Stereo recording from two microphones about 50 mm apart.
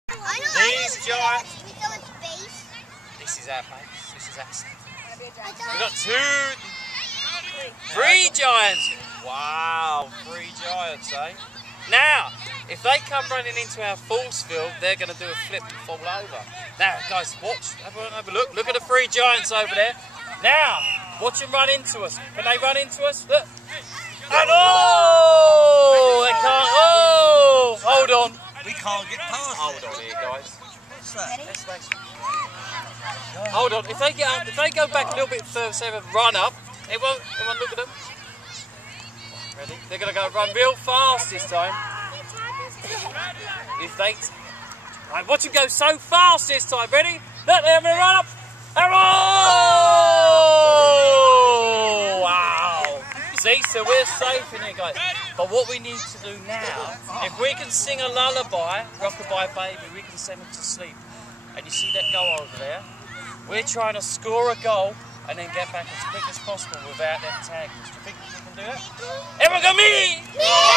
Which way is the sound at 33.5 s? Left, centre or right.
Centre.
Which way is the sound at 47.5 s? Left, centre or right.
Right.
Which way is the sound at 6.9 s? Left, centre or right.
Left.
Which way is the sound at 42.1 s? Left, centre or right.
Right.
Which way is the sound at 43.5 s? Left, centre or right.
Right.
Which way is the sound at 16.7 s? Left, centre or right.
Centre.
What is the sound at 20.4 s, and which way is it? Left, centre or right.
Speech, right.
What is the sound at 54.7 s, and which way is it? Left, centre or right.
Speech, centre.